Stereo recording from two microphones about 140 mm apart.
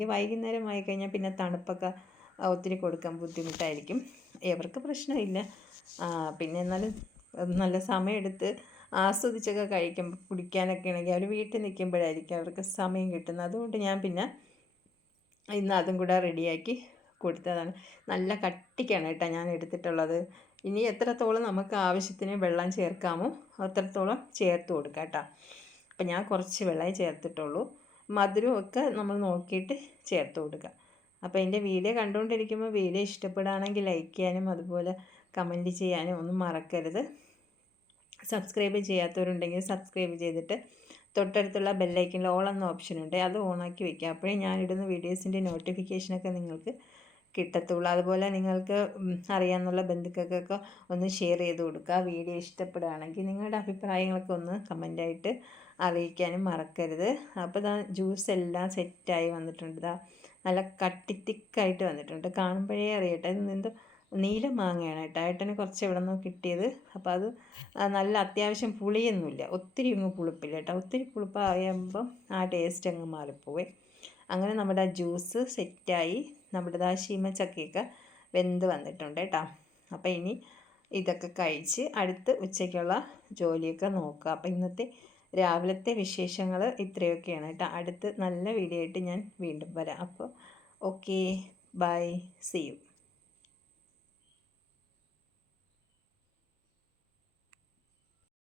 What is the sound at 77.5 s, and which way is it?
Speech, 20° left (ahead or behind).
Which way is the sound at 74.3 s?
Centre (ahead or behind).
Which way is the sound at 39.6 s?
Centre (ahead or behind).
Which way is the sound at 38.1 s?
5° right (ahead or behind).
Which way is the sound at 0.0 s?
5° right (ahead or behind).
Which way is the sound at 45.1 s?
Centre (ahead or behind).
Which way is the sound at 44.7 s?
20° left (ahead or behind).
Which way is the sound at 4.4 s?
5° right (ahead or behind).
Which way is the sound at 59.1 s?
Centre (ahead or behind).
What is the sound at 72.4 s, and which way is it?
Speech, 15° left (ahead or behind).